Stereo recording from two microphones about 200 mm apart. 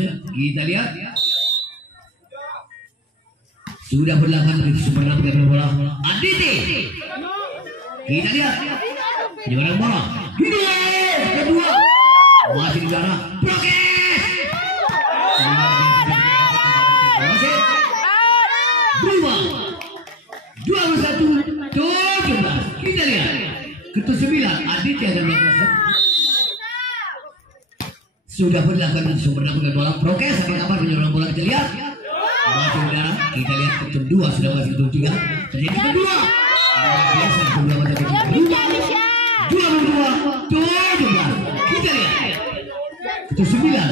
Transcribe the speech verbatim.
Kita lihat sudah berlakukan sebenarnya dengan bola Aditi. Kita lihat gimana bola ini kedua masih di sana prokes masih dua dua satu tujuh belas. Kita lihat ketua sembilan Aditi akan melakukan sudah berlakukan sebenarnya dengan bola prokes sampai kapan menyerang bola. Kita lihat masih udara. Kita lihat kedua sudah masih kedua tiga terjadi kedua biasa kedua macam kedua dua dua tujuh belas. Kita lihat itu sembilan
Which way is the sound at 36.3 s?
30° left (ahead or behind).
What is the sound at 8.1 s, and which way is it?
A man's voice, 35° right (ahead or behind).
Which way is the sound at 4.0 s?
35° right (ahead or behind).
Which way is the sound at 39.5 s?
35° right (ahead or behind).